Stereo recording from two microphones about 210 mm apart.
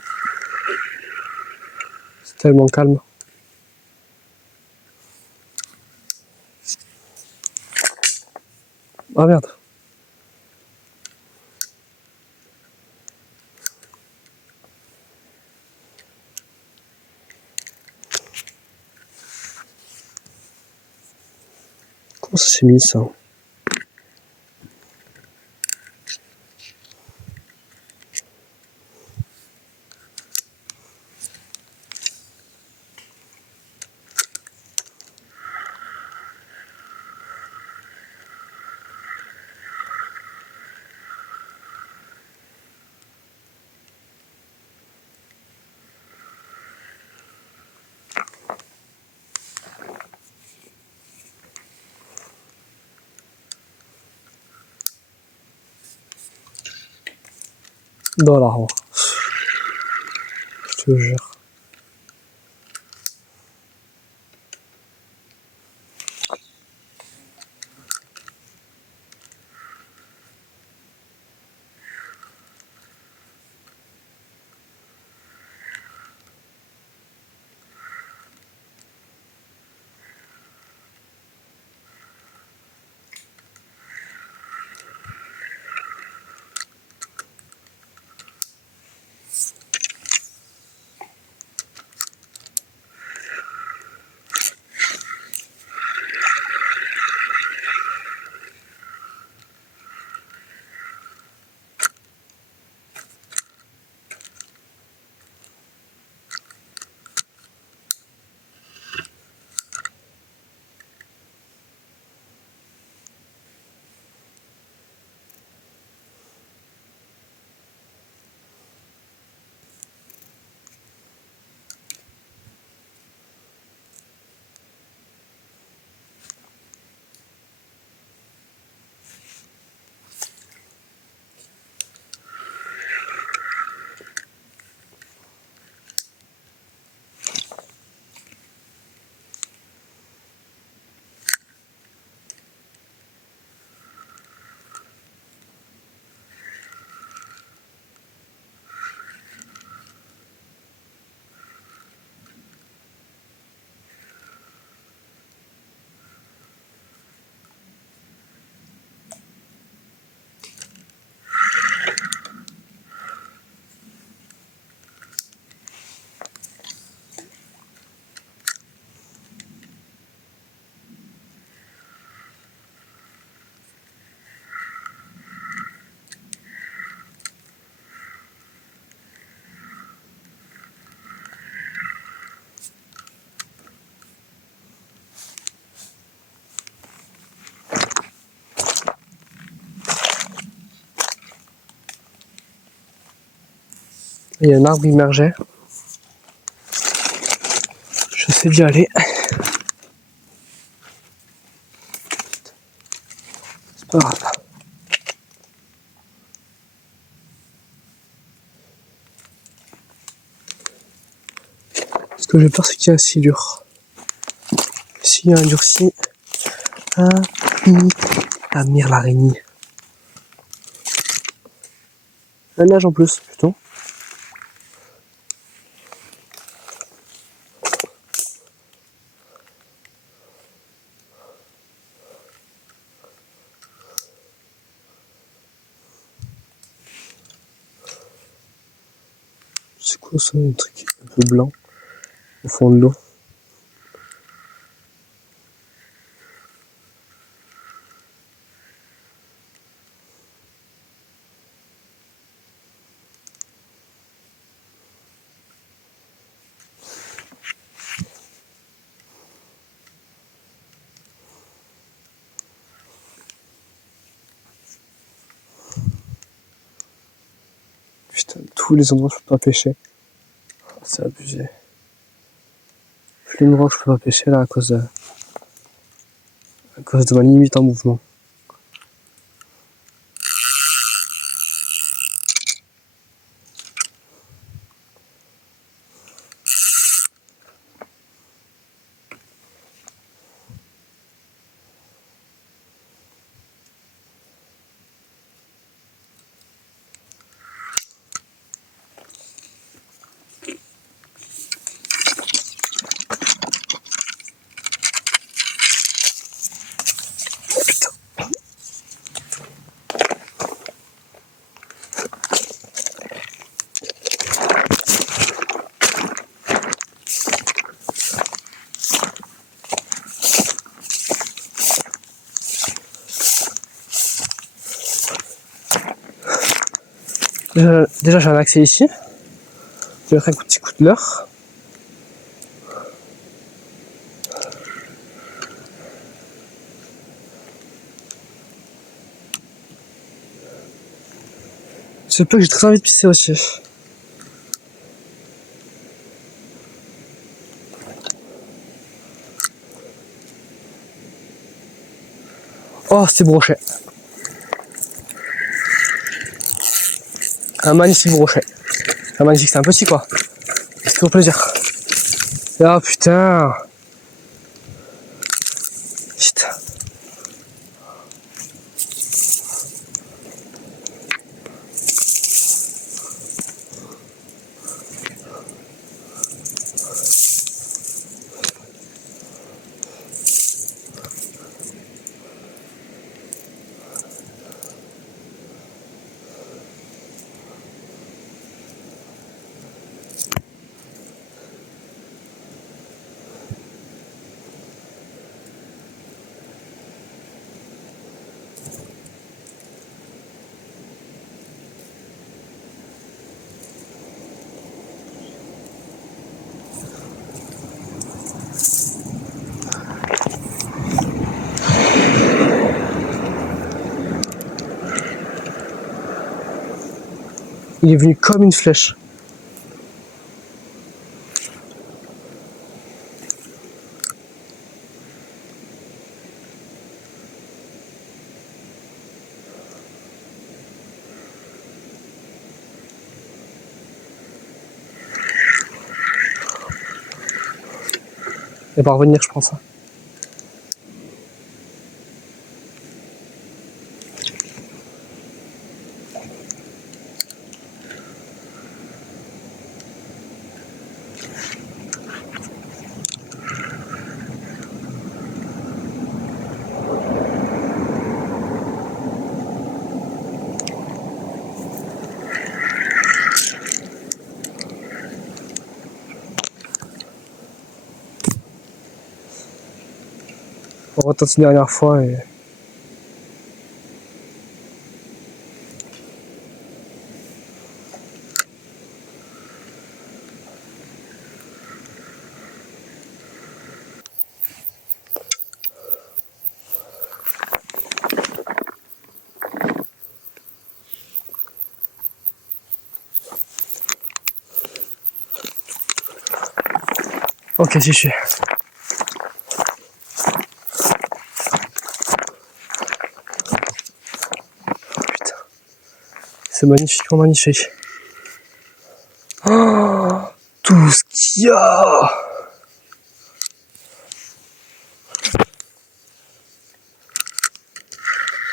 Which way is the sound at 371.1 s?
Centre (ahead or behind).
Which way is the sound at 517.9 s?
15° right (ahead or behind).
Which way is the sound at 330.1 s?
15° left (ahead or behind).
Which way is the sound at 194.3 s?
5° left (ahead or behind).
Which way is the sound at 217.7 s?
15° left (ahead or behind).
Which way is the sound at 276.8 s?
10° left (ahead or behind).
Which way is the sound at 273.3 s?
5° left (ahead or behind).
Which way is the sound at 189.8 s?
Centre (ahead or behind).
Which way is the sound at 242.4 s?
10° left (ahead or behind).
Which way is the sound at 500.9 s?
30° left (ahead or behind).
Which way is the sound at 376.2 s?
Centre (ahead or behind).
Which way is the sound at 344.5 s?
Centre (ahead or behind).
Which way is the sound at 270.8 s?
10° left (ahead or behind).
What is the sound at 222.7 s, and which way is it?
Speech, 15° right (ahead or behind).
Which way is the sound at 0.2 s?
5° right (ahead or behind).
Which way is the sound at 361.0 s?
10° left (ahead or behind).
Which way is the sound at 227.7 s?
5° right (ahead or behind).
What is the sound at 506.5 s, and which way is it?
Speech, centre (ahead or behind).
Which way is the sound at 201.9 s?
Centre (ahead or behind).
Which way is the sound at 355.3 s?
Centre (ahead or behind).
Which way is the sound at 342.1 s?
25° left (ahead or behind).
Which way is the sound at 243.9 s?
15° left (ahead or behind).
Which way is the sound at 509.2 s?
Centre (ahead or behind).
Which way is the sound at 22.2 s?
Centre (ahead or behind).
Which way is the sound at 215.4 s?
10° left (ahead or behind).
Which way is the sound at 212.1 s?
Centre (ahead or behind).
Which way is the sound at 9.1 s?
5° left (ahead or behind).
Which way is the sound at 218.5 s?
Centre (ahead or behind).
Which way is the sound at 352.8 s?
10° left (ahead or behind).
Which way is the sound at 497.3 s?
Centre (ahead or behind).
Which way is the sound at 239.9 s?
20° left (ahead or behind).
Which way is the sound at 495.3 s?
Centre (ahead or behind).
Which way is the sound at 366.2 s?
5° left (ahead or behind).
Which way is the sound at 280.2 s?
5° right (ahead or behind).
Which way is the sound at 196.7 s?
Centre (ahead or behind).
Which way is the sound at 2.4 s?
10° left (ahead or behind).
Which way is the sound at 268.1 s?
20° left (ahead or behind).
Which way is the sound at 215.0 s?
Centre (ahead or behind).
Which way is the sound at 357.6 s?
15° left (ahead or behind).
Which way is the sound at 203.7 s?
Centre (ahead or behind).